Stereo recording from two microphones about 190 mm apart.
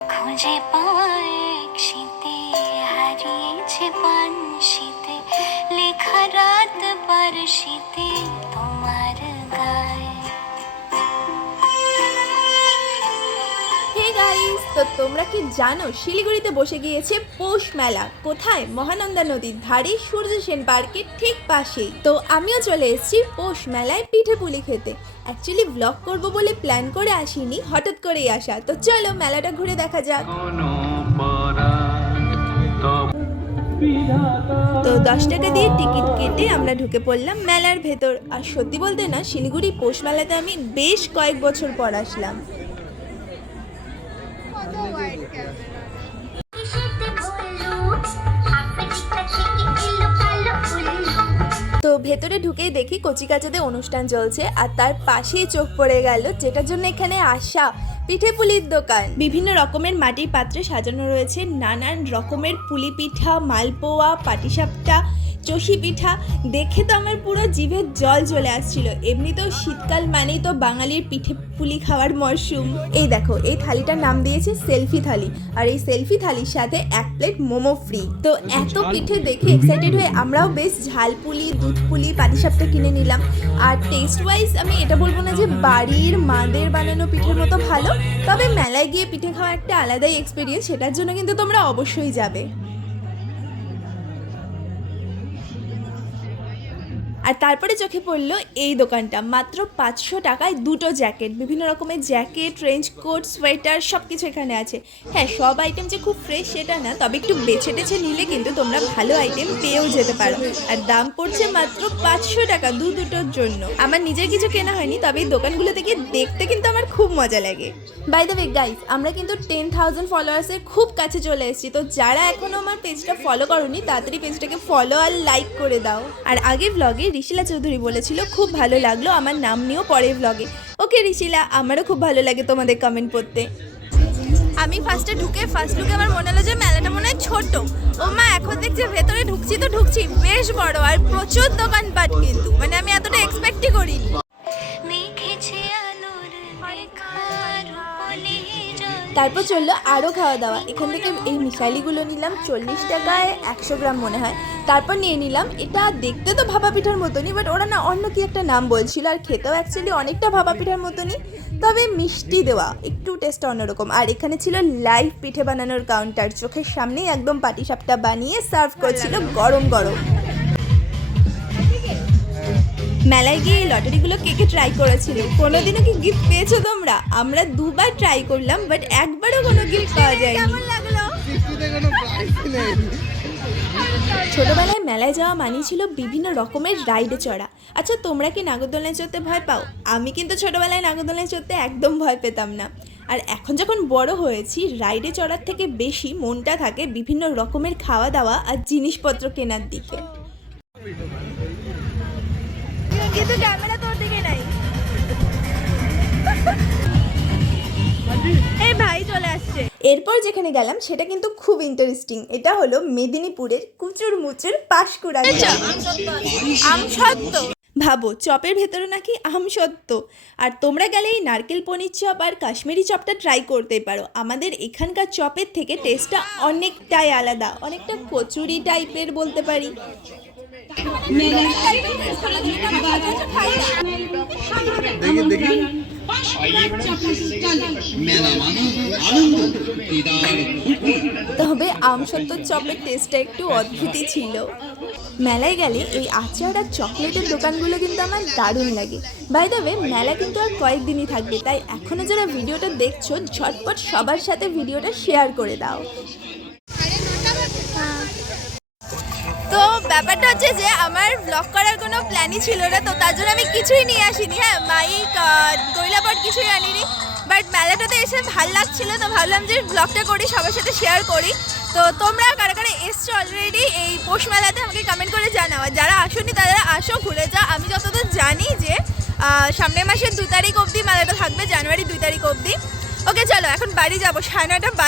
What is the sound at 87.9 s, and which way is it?
A woman's voice, centre (ahead or behind).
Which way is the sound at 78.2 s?
30° left (ahead or behind).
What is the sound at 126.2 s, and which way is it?
A woman's voice, 40° left (ahead or behind).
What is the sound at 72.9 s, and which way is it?
A woman's voice, 20° left (ahead or behind).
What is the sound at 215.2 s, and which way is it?
A woman's voice, centre (ahead or behind).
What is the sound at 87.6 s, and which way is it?
A woman's voice, 20° left (ahead or behind).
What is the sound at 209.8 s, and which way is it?
Speech, 25° left (ahead or behind).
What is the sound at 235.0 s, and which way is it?
A man's voice, 80° right.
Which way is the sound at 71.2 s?
30° left (ahead or behind).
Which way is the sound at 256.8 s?
50° right (ahead or behind).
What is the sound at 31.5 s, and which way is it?
Music, centre (ahead or behind).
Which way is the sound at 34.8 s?
35° left (ahead or behind).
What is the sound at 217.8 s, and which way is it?
A woman's voice, 40° left (ahead or behind).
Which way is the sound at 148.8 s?
30° left (ahead or behind).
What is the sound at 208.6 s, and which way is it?
Speech, 5° left (ahead or behind).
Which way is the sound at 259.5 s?
5° right (ahead or behind).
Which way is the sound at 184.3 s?
20° left (ahead or behind).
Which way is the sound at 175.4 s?
35° left (ahead or behind).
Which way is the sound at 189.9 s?
35° left (ahead or behind).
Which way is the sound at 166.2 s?
15° left (ahead or behind).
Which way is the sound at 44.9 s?
20° left (ahead or behind).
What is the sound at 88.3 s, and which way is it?
A woman's voice, 15° left (ahead or behind).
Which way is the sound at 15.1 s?
20° left (ahead or behind).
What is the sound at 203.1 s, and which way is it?
Music, 15° left (ahead or behind).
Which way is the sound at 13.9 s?
25° left (ahead or behind).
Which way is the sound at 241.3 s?
25° left (ahead or behind).